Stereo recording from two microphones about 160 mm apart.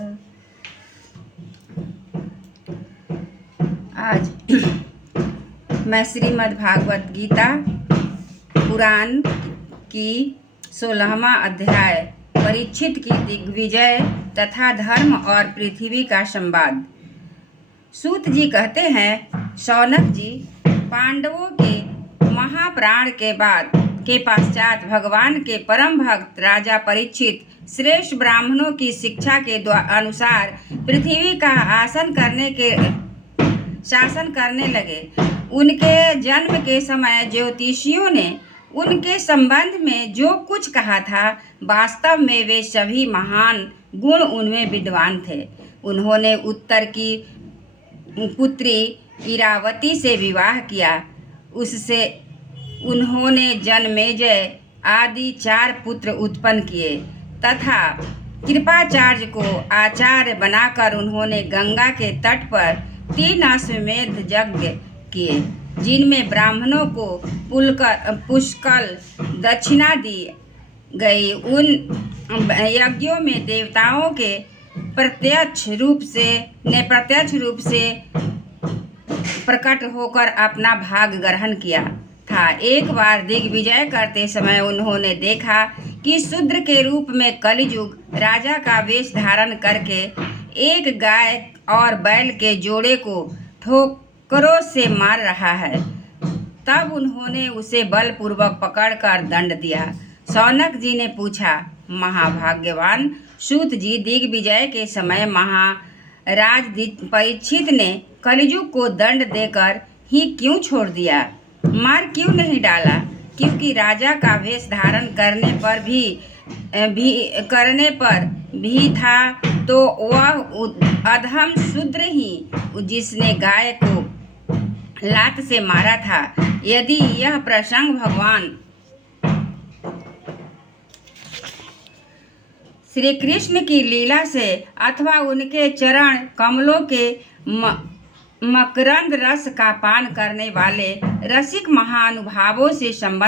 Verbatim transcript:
आज मैं श्रीमद् भागवत गीता पुराण की सोलहवां अध्याय परीक्षित की दिग्विजय तथा धर्म और पृथ्वी का संवाद। सूत जी कहते हैं, शौनक जी, पांडवों के महाप्राण के बाद के पश्चात भगवान के परम भक्त राजा परीक्षित श्रेष्ठ ब्राह्मणों की शिक्षा के अनुसार पृथ्वी का आसन करने के शासन करने लगे। उनके जन्म के समय ज्योतिषियों ने उनके संबंध में जो कुछ कहा था, वास्तव में वे सभी महान गुण उनमें विद्वान थे। उन्होंने उत्तर की पुत्री इरावती से विवाह किया। उससे उन्होंने जन्मेजय आदि चार पुत्र उत्पन्न किए तथा कृपाचार्य को आचार्य बनाकर उन्होंने गंगा के तट पर तीन अश्वमेध यज्ञ किए, जिनमें ब्राह्मणों को पुष्कल दक्षिणा दी गई। उन यज्ञों में देवताओं के प्रत्यक्ष रूप से ने प्रत्यक्ष रूप से प्रकट होकर अपना भाग ग्रहण किया था। एक बार दिग्विजय करते समय उन्होंने देखा कि शूद्र के रूप में कलियुग राजा का वेश धारण करके एक गाय और बैल के जोड़े को ठोकरों से मार रहा है। तब उन्होंने उसे बलपूर्वक पकड़कर दंड दिया। शौनक जी ने पूछा, महाभाग्यवान सूत जी, दिग्विजय के समय महाराज परीक्षित ने कलियुग को दंड देकर ही क्यों छोड़ दिया, मार क्यों नहीं डाला? क्योंकि राजा का वेश धारण करने पर भी भी करने पर भी था तो वह अधम शूद्र ही जिसने गाय को लात से मारा था। यदि यह प्रसंग भगवान श्री कृष्ण की लीला से अथवा उनके चरण कमलों के म, मकरंद रस का पान करने वाले रसिक महानुभावों से संबंध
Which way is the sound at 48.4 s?
15° left (ahead or behind).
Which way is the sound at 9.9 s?
15° left (ahead or behind).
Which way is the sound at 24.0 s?
15° left (ahead or behind).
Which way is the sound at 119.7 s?
15° left (ahead or behind).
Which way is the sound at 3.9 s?
20° left (ahead or behind).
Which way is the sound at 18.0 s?
15° left (ahead or behind).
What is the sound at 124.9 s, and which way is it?
A woman's voice, 15° left (ahead or behind).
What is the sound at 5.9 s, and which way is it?
Speech, 15° left (ahead or behind).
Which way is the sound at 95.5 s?
15° left (ahead or behind).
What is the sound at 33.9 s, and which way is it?
A woman's voice, 15° left (ahead or behind).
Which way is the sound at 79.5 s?
15° left (ahead or behind).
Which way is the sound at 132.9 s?
15° left (ahead or behind).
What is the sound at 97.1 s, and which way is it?
A woman's voice, 15° left (ahead or behind).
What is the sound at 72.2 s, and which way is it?
Speech, 15° left (ahead or behind).